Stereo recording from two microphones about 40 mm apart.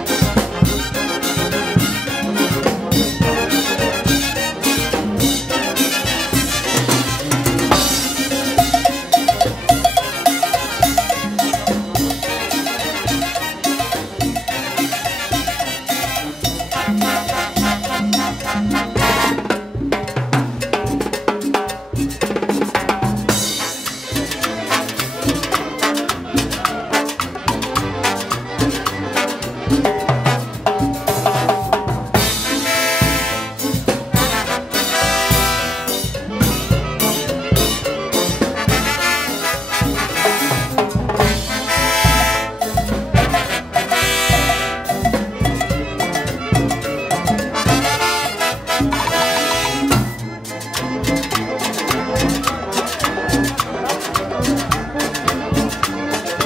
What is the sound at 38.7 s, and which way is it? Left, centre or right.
Music, centre.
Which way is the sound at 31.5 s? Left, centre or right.
Left.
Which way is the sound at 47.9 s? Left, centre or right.
Centre.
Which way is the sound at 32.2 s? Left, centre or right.
Centre.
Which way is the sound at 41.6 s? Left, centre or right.
Centre.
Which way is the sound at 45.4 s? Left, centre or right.
Centre.